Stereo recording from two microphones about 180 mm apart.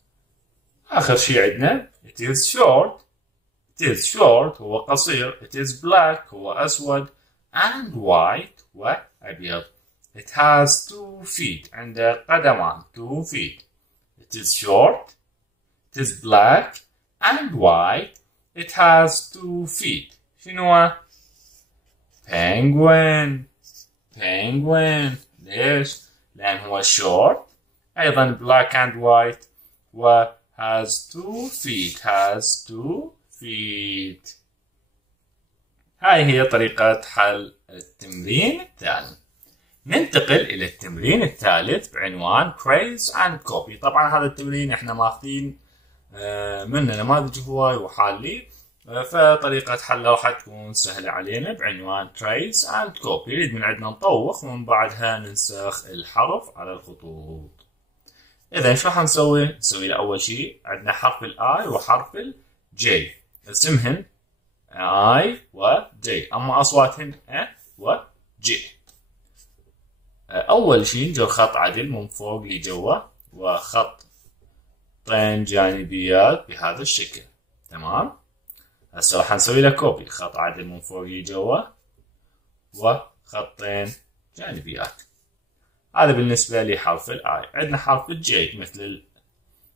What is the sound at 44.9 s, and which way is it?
Speech, 20° left (ahead or behind).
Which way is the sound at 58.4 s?
15° left (ahead or behind).